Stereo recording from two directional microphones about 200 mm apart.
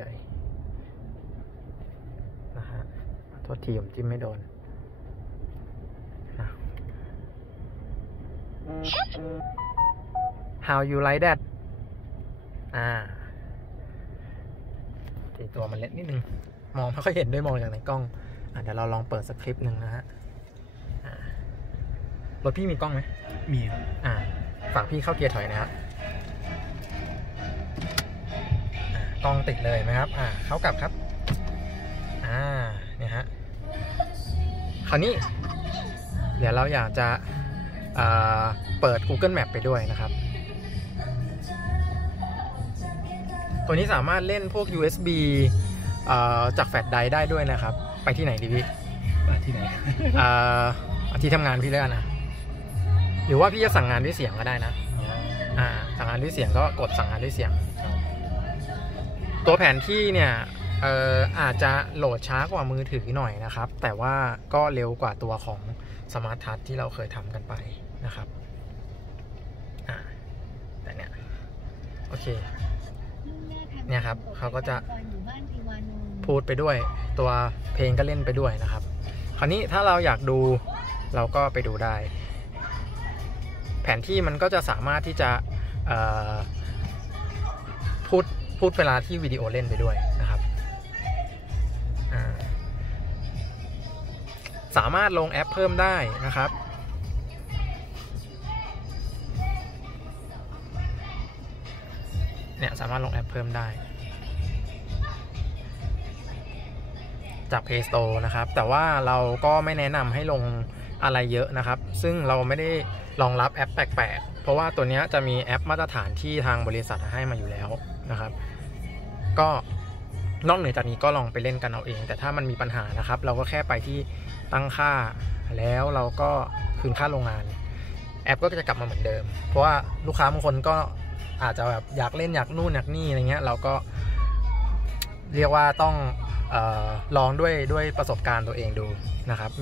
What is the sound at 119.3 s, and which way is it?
Speech, 5° right (ahead or behind).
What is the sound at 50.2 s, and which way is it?
A man's voice, 10° right (ahead or behind).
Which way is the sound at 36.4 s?
10° right (ahead or behind).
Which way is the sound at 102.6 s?
5° right (ahead or behind).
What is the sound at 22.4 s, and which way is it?
A man's voice, 5° left (ahead or behind).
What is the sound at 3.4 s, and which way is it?
Speech, 10° right (ahead or behind).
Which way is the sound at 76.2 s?
10° right (ahead or behind).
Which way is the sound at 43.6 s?
5° right (ahead or behind).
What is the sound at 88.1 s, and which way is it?
Speech, 5° right (ahead or behind).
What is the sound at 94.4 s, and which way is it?
Speech, 5° right (ahead or behind).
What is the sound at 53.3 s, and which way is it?
Speech, 10° right (ahead or behind).